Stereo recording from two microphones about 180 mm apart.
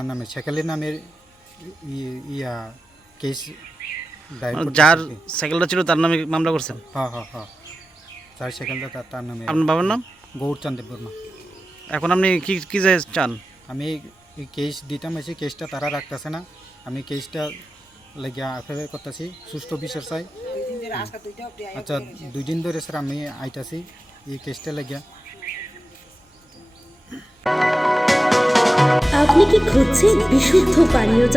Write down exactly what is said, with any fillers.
নামে সাইকেলের নামের ইয়া কেস যার সাইকেলটা ছিল তার নামে মামলা করছেন? হ্যাঁ হ্যাঁ হ্যাঁ যার সাইকেলটা তার তার নামে। আপনার বাবার নাম? গৌরচাঁদ দেববর্মা। এখন আপনি কি কি চান? আমি এই কেস দিতাম, এসে কেসটা তারা রাখতেছে না, আমি কেসটা লাগিয়া এফআইআর করতেছি, সুষ্ঠু বিচার চাই। আচ্ছা দুই দিন ধরে স্যার আমি আইতাছি এই কেসটা লাগিয়া। আপনি কি খুঁজছেন বিশুদ্ধ পানীয়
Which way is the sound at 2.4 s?
Centre (ahead or behind).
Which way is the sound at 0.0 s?
Centre (ahead or behind).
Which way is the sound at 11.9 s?
5° left (ahead or behind).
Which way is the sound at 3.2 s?
25° left (ahead or behind).